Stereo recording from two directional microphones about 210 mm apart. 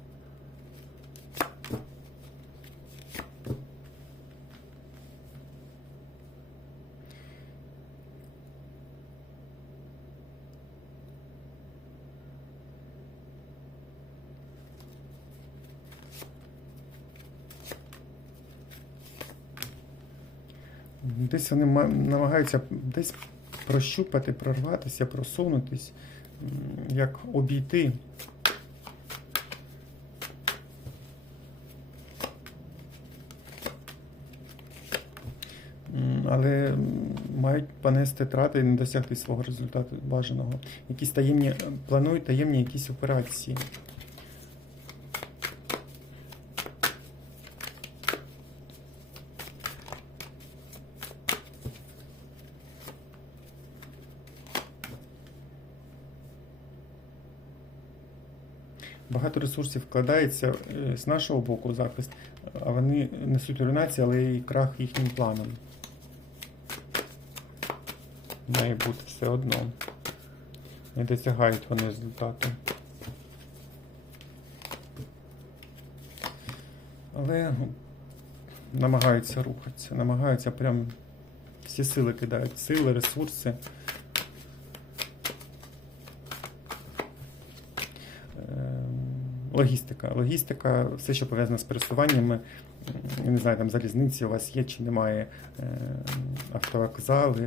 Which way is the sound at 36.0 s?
35° left (ahead or behind).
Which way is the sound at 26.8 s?
40° left (ahead or behind).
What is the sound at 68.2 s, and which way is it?
Speech, 25° left (ahead or behind).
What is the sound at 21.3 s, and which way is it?
Speech, 40° left (ahead or behind).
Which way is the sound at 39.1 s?
40° left (ahead or behind).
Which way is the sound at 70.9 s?
35° left (ahead or behind).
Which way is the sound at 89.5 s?
40° left (ahead or behind).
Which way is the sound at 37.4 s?
40° left (ahead or behind).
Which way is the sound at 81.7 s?
45° left (ahead or behind).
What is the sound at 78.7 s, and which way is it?
Speech, 45° left (ahead or behind).